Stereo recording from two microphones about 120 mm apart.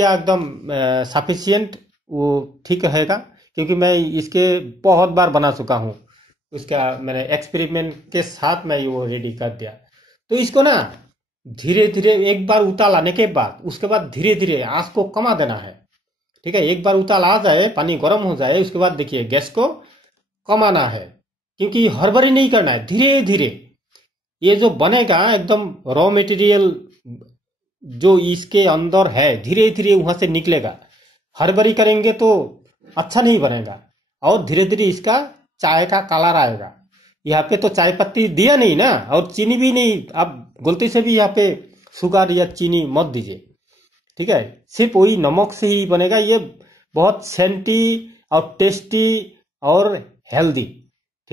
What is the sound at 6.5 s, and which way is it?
Speech, 50° right (ahead or behind).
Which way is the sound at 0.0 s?
35° right (ahead or behind).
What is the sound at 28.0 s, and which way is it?
Speech, 40° right (ahead or behind).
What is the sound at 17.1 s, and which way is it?
Speech, 40° right (ahead or behind).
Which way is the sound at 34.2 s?
35° right (ahead or behind).